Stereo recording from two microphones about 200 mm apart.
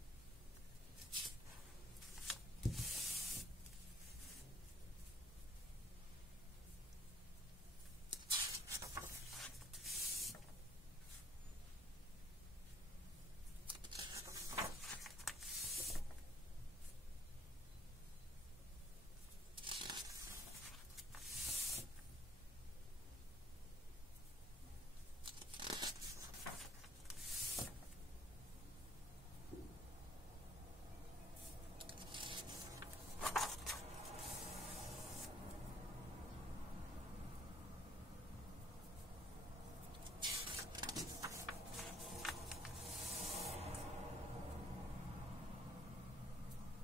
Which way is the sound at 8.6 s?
15° right (ahead or behind).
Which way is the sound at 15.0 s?
Centre (ahead or behind).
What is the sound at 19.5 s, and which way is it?
Tearing, 25° right (ahead or behind).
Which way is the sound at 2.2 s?
Centre (ahead or behind).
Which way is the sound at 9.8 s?
Centre (ahead or behind).